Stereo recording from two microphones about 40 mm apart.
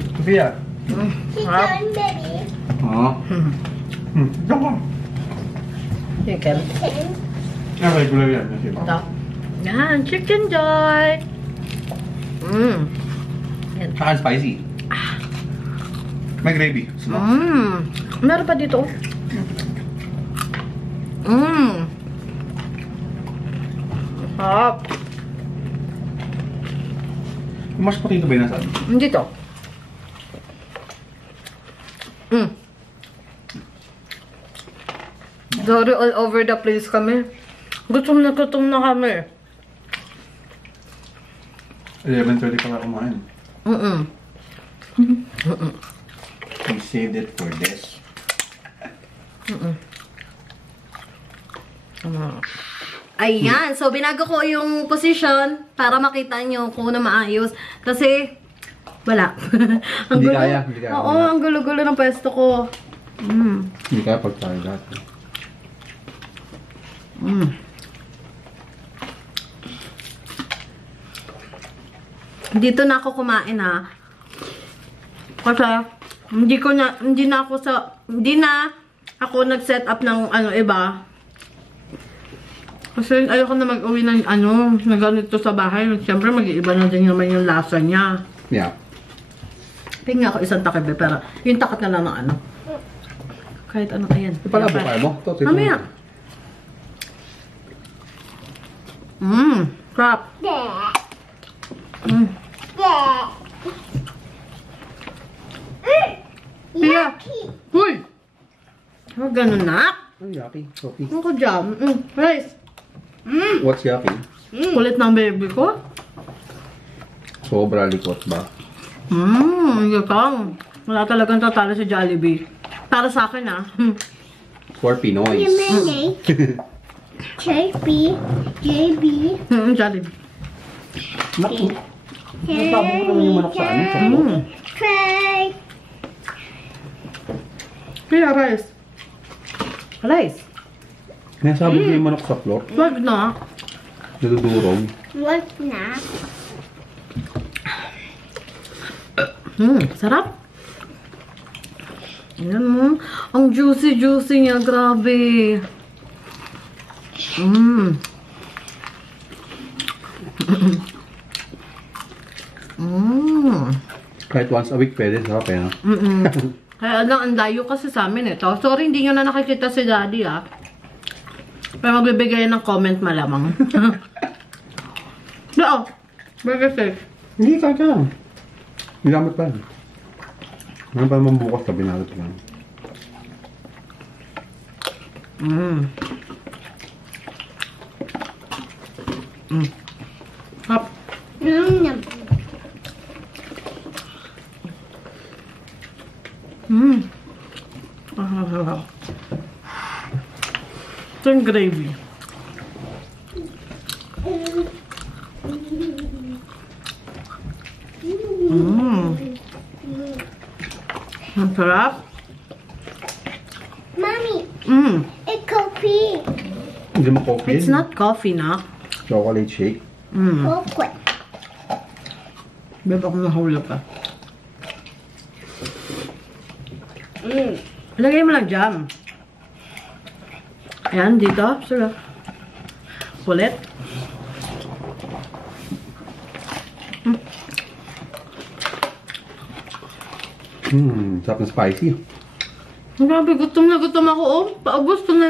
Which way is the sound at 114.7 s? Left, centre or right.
Centre.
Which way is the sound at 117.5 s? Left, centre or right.
Centre.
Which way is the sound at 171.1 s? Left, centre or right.
Centre.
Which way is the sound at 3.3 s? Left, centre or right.
Centre.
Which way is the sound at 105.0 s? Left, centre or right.
Centre.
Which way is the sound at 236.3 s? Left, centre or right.
Right.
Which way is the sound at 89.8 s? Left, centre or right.
Centre.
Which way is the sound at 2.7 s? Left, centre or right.
Centre.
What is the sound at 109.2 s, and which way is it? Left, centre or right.
Speech, centre.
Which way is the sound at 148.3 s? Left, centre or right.
Right.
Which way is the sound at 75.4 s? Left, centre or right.
Centre.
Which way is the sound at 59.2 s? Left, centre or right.
Centre.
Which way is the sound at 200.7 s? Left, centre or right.
Centre.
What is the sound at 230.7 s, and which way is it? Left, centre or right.
Speech, centre.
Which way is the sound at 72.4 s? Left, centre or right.
Centre.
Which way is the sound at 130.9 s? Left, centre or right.
Centre.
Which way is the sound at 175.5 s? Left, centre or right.
Centre.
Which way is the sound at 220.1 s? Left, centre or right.
Centre.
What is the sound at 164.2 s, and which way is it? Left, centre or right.
Speech, right.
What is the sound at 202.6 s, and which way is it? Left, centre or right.
Drip, centre.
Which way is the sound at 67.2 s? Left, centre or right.
Centre.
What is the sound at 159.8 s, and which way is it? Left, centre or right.
Chewing, right.